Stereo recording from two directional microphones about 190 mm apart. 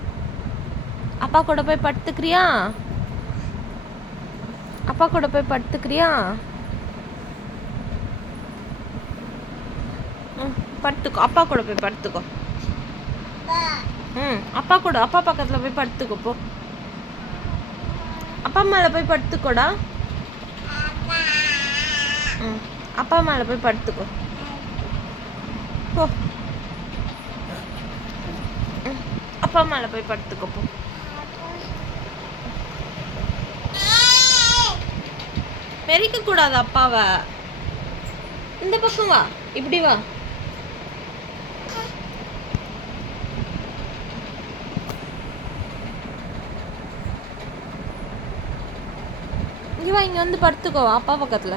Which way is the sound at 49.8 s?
20° right (ahead or behind).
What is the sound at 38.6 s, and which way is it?
A woman's voice, 40° right (ahead or behind).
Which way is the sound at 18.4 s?
15° right (ahead or behind).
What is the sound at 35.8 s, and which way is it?
A woman's voice, 25° right (ahead or behind).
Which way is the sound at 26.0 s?
15° right (ahead or behind).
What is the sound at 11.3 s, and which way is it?
Speech, 10° right (ahead or behind).